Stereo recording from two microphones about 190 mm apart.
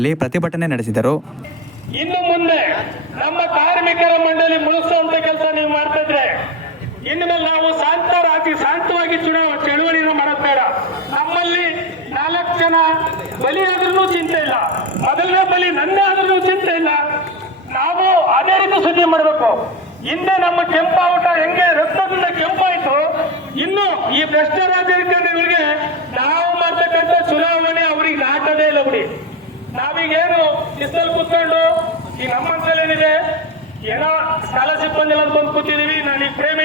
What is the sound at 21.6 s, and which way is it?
A man's voice, 10° right (ahead or behind).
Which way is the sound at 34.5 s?
60° right (ahead or behind).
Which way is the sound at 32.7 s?
60° right (ahead or behind).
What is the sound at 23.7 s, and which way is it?
A man's voice, 75° right (ahead or behind).